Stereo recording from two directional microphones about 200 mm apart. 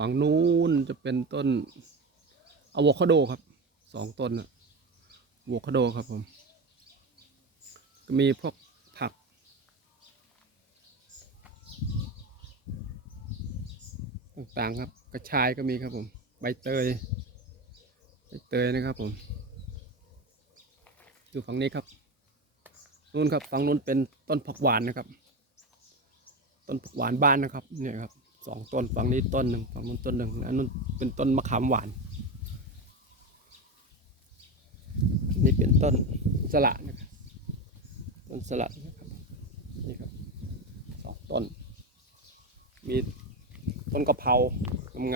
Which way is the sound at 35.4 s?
40° right (ahead or behind).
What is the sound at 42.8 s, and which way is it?
Speech, 50° right (ahead or behind).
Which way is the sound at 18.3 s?
55° right (ahead or behind).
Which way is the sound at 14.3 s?
50° right (ahead or behind).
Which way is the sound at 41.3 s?
55° right (ahead or behind).